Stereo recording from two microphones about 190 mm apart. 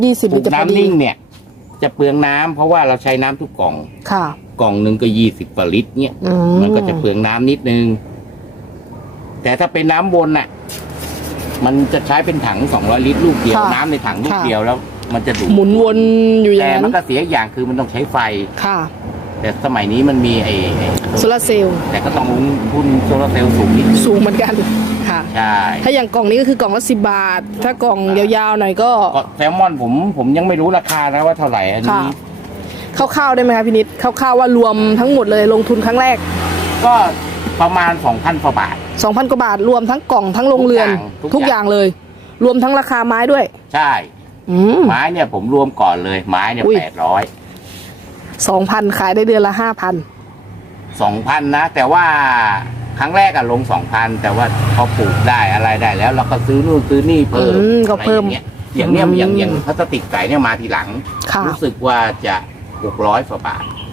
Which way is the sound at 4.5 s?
30° left (ahead or behind).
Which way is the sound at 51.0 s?
Centre (ahead or behind).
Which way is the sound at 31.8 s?
15° right (ahead or behind).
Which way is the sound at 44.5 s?
25° right (ahead or behind).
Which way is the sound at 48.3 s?
10° right (ahead or behind).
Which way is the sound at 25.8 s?
40° right (ahead or behind).